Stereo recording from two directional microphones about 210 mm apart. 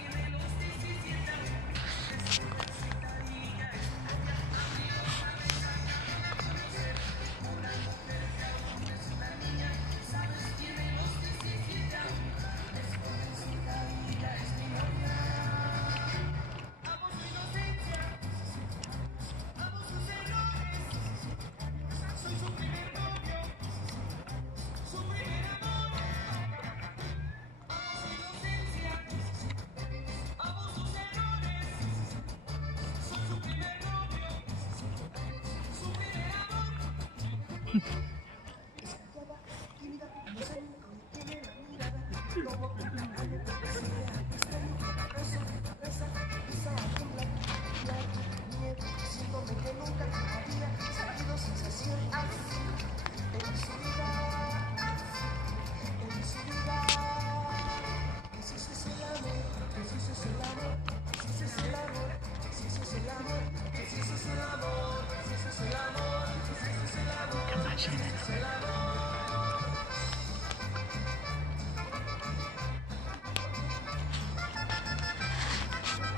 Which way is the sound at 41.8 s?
10° right (ahead or behind).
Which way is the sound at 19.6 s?
40° right (ahead or behind).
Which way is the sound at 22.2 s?
35° right (ahead or behind).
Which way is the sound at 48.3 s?
Centre (ahead or behind).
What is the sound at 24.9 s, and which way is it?
Music, 35° right (ahead or behind).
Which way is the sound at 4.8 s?
50° right (ahead or behind).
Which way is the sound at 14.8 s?
40° right (ahead or behind).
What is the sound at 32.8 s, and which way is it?
Music, 30° right (ahead or behind).